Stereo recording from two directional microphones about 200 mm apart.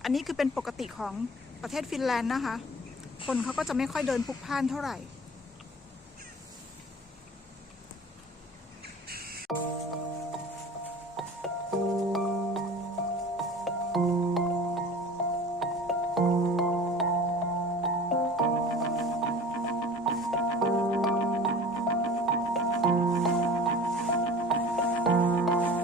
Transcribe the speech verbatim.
อันนี้คือเป็นปกติของประเทศฟินแลนด์นะคะคนเขาก็จะไม่ค่อยเดินพลุกพล่านเท่าไหร่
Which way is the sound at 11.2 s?
Centre (ahead or behind).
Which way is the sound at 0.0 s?
Centre (ahead or behind).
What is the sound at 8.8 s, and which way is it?
Squawk, 50° right (ahead or behind).